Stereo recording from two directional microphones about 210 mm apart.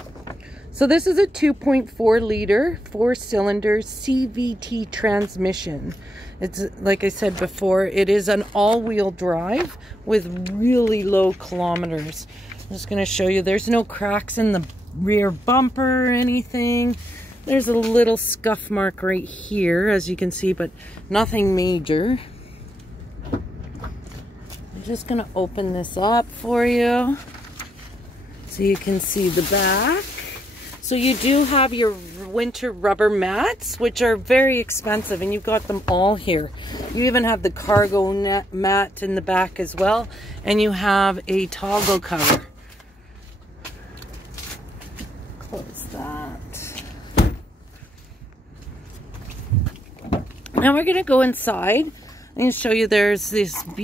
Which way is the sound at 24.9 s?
30° left (ahead or behind).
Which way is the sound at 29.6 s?
55° left (ahead or behind).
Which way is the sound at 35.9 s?
25° left (ahead or behind).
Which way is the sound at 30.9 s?
30° left (ahead or behind).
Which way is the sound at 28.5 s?
45° left (ahead or behind).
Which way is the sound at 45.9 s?
10° left (ahead or behind).